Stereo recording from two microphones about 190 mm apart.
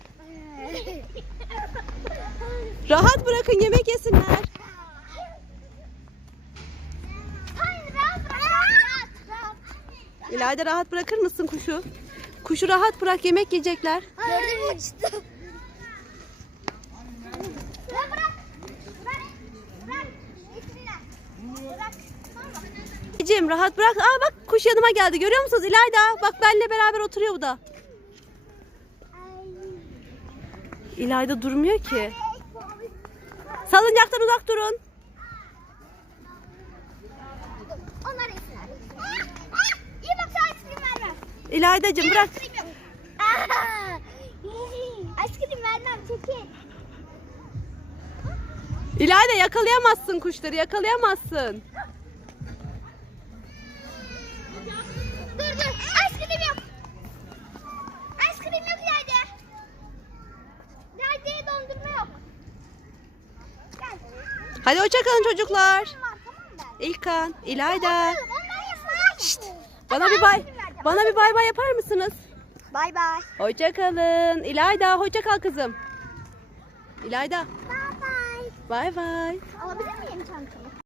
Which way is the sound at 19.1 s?
15° right (ahead or behind).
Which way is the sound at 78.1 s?
5° right (ahead or behind).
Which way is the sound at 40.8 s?
20° right (ahead or behind).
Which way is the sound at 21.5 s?
15° right (ahead or behind).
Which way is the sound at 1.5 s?
15° right (ahead or behind).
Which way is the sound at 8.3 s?
15° left (ahead or behind).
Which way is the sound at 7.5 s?
5° left (ahead or behind).